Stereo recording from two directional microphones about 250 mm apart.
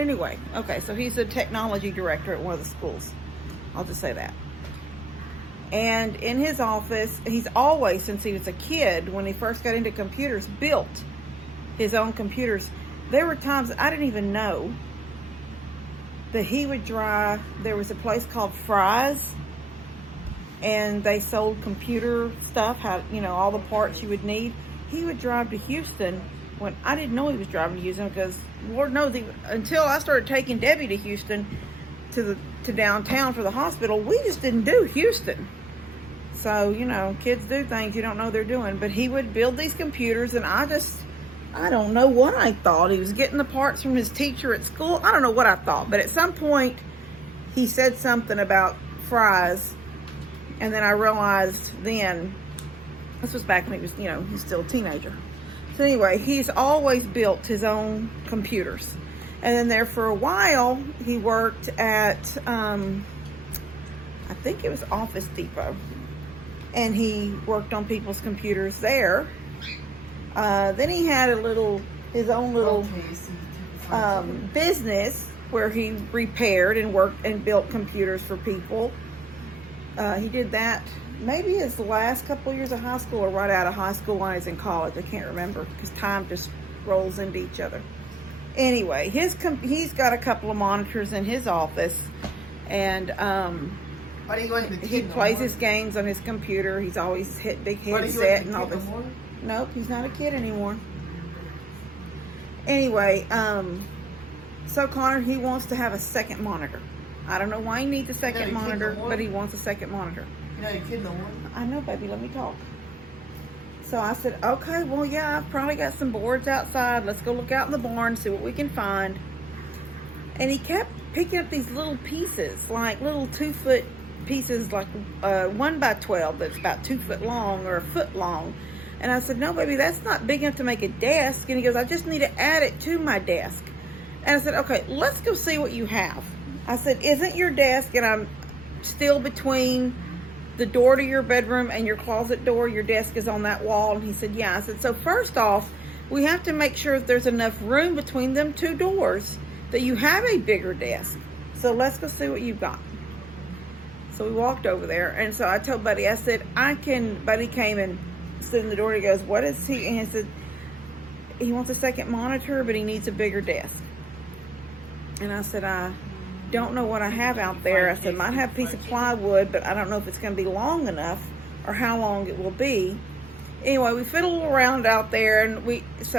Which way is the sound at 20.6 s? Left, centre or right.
Centre.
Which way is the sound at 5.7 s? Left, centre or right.
Centre.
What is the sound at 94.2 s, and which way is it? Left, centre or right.
Speech, centre.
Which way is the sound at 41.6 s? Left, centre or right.
Centre.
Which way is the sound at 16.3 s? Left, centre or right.
Centre.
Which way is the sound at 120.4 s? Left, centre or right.
Centre.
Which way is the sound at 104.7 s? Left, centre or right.
Centre.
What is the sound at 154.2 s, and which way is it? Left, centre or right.
Speech, centre.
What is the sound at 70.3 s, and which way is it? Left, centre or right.
A woman's voice, centre.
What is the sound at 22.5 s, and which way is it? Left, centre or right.
Speech, centre.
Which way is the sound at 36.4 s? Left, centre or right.
Centre.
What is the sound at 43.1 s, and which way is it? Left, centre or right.
Speech, centre.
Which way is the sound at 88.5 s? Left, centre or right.
Centre.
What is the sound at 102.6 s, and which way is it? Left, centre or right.
Speech, centre.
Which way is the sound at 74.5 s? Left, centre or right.
Centre.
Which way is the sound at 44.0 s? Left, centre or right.
Centre.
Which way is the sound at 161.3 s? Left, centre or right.
Centre.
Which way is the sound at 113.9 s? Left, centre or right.
Centre.